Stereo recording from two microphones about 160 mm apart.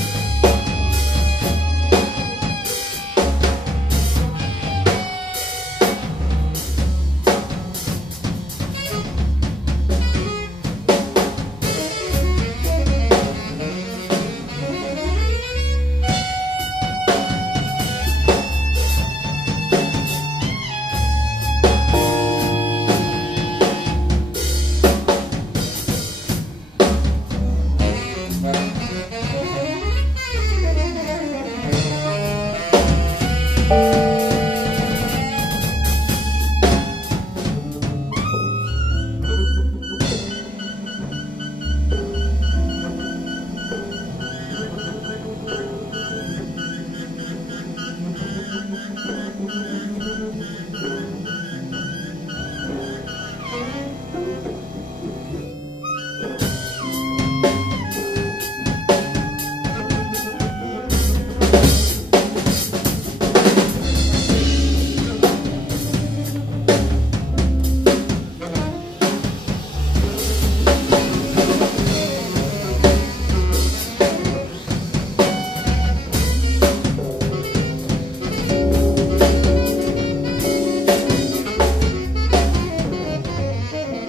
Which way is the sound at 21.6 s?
30° right (ahead or behind).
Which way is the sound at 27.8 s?
30° right (ahead or behind).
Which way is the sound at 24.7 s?
30° right (ahead or behind).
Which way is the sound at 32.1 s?
30° right (ahead or behind).